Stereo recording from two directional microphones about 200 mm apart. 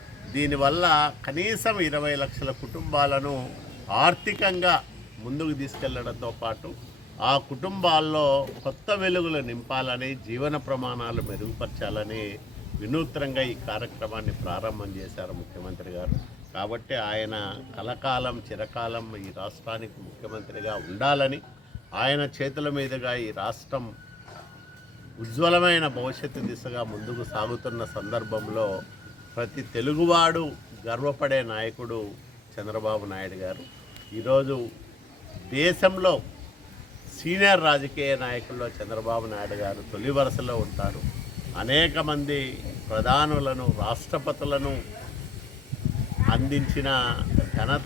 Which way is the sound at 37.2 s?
Centre (ahead or behind).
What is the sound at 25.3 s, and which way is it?
A man's voice, 5° right (ahead or behind).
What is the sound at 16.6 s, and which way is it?
A man's voice, centre (ahead or behind).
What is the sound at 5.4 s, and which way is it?
A man's voice, centre (ahead or behind).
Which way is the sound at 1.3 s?
15° right (ahead or behind).